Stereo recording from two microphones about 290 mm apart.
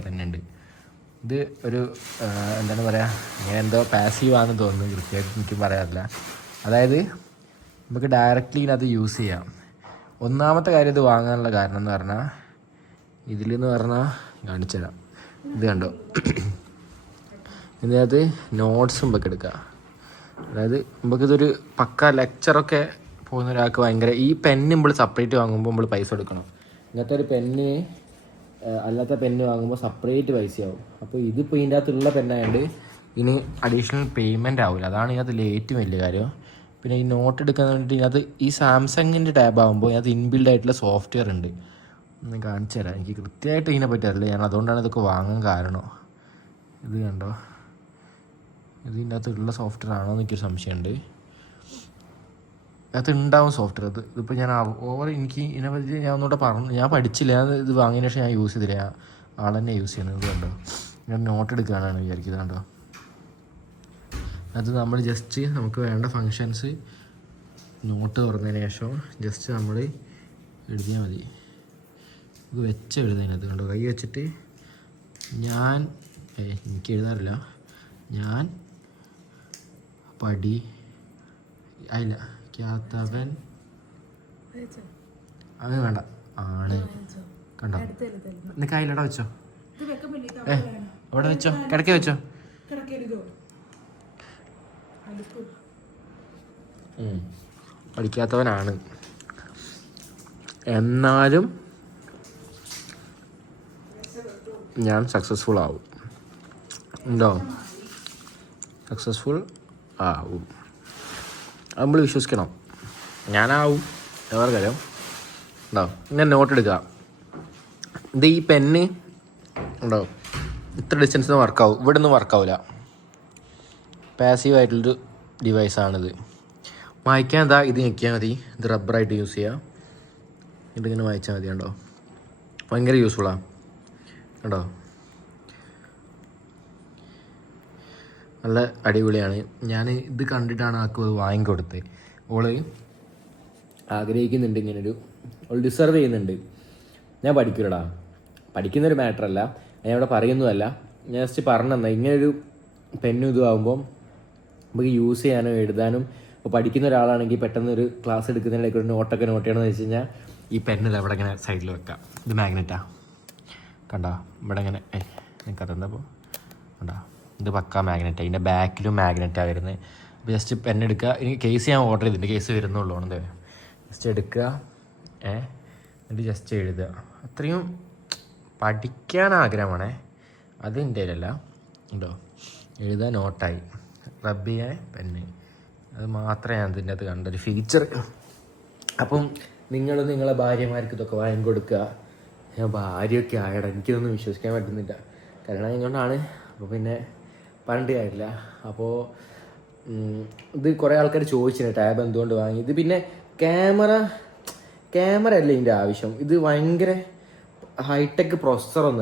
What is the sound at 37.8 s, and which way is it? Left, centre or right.
Speech, centre.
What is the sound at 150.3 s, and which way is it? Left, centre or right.
Speech, centre.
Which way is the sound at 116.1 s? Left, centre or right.
Centre.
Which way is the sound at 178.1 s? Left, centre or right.
Centre.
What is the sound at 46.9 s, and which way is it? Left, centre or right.
Speech, centre.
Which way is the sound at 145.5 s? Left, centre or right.
Centre.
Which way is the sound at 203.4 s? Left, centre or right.
Centre.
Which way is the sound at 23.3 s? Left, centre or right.
Centre.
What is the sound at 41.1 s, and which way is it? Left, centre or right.
Speech, right.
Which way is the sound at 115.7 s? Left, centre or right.
Centre.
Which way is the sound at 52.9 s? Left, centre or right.
Centre.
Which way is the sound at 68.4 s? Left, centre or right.
Centre.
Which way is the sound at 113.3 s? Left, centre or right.
Centre.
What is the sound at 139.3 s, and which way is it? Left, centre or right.
Speech, centre.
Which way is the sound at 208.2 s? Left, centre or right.
Centre.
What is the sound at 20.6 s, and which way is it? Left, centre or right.
A man's voice, centre.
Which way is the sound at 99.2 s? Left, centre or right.
Centre.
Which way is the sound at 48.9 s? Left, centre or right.
Centre.